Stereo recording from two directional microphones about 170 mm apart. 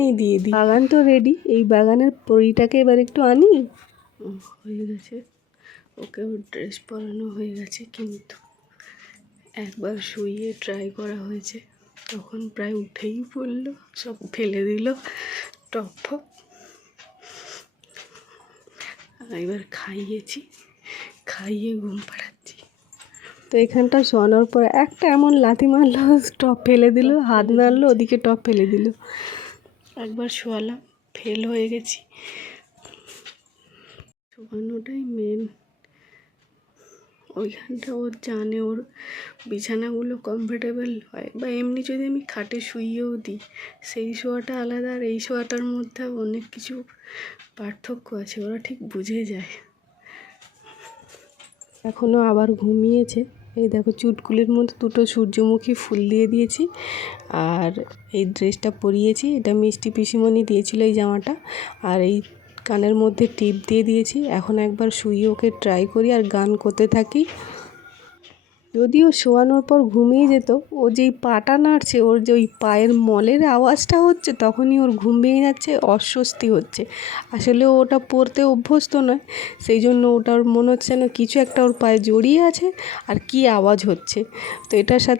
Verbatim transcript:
দিয়ে দিই। বাগান তো রেডি, এই বাগানের পরিটাকে এবার একটু আনি। হয়ে গেছে, ওকে ওর ড্রেস পরানো হয়ে গেছে, কিন্তু একবার শুইয়ে ট্রাই করা হয়েছে, তখন প্রায় উঠেই পড়লো, সব ফেলে দিল টপ ফপ। এবার খাইয়েছি, খাইয়ে ঘুম পাড়াচ্ছি। তো এখানটা শোয়ানোর পর একটা এমন লাথি মারলো, টপ ফেলে দিল, হাত নাড়লো, ওদিকে টপ ফেলে দিল। একবার শোয়ালাম, ফেল হয়ে গেছি। শোয়ানোটাই মেন। ওইখানটা ওর জানে ওর বিছানাগুলো কমফোর্টেবল হয়, বা এমনি যদি আমি খাটে শুইয়েও দিই, সেই শোয়াটা আলাদা, আর এই শোয়াটার মধ্যে অনেক কিছু পার্থক্য আছে, ওরা ঠিক বুঝে যায়। এখনও আবার ঘুমিয়েছে। এই দেখো চুটকুলির মধ্যে দুটো সূর্যমুখী ফুল দিয়ে দিয়েছি, আর এই ড্রেসটা পরিয়েছি, এটা মিষ্টি পিসিমণি দিয়েছিল এই জামাটা, আর এই কানের মধ্যে টিপ দিয়ে দিয়েছি। এখন একবার শুয়ে ওকে ট্রাই করি আর গান করতে থাকি। যদিও শোয়ানোর পর ঘুমিয়ে যেত, ও যেই পাটা নাড়ছে, ওর যে ওই পায়ের মলের আওয়াজটা হচ্ছে, তখনই ওর ঘুম ভেঙে যাচ্ছে, অস্বস্তি হচ্ছে। আসলে ওটা পরতে অভ্যস্ত নয়, সেই জন্য ওটার মনে হচ্ছে যেন কিছু একটা ওর পায়ে জড়িয়ে আছে আর কি আওয়াজ হচ্ছে। তো এটার সাথে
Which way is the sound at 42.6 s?
5° right (ahead or behind).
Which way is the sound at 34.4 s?
5° left (ahead or behind).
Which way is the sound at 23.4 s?
45° left (ahead or behind).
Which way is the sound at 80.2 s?
40° left (ahead or behind).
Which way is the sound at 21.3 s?
Centre (ahead or behind).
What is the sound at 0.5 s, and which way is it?
A woman's voice, 45° left (ahead or behind).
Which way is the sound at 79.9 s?
20° left (ahead or behind).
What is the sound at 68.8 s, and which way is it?
Speech, 45° left (ahead or behind).